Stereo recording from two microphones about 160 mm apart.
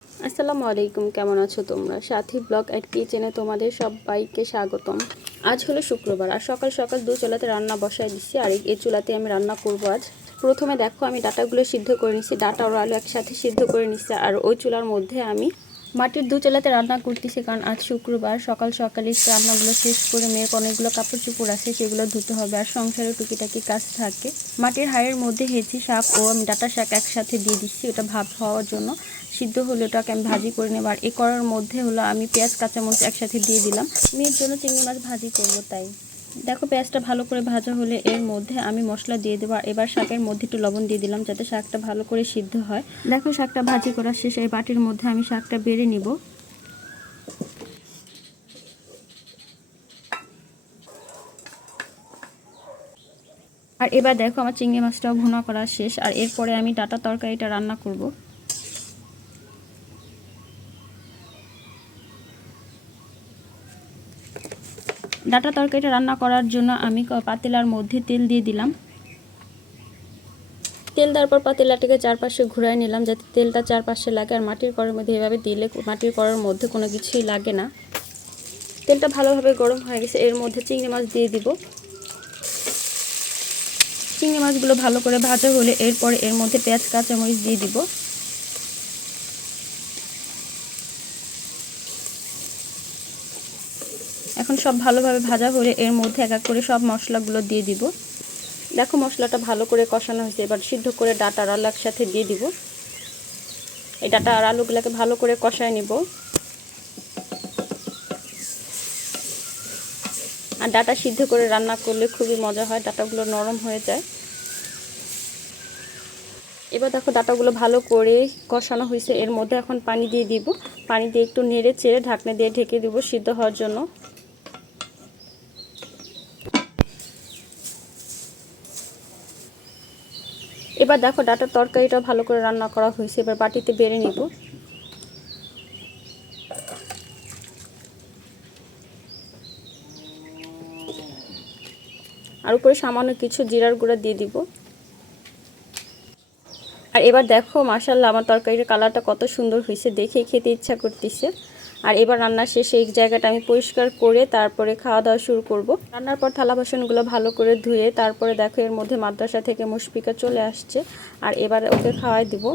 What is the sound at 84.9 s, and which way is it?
Frying, 5° left (ahead or behind).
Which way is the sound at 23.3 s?
20° left (ahead or behind).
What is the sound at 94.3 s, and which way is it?
Speech, 15° left (ahead or behind).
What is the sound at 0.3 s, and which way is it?
Speech, 15° left (ahead or behind).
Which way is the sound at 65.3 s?
10° left (ahead or behind).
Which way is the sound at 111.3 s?
10° left (ahead or behind).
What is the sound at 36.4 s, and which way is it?
Speech, 15° left (ahead or behind).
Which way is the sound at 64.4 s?
90° right.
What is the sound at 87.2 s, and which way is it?
Frying, 5° left (ahead or behind).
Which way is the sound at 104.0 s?
15° left (ahead or behind).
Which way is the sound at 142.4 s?
15° left (ahead or behind).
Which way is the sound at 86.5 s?
10° left (ahead or behind).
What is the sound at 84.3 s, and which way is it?
Speech, 5° left (ahead or behind).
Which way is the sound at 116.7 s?
20° left (ahead or behind).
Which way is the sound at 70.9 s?
30° left (ahead or behind).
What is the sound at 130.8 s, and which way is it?
Speech, 20° left (ahead or behind).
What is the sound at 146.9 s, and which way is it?
Speech, 15° left (ahead or behind).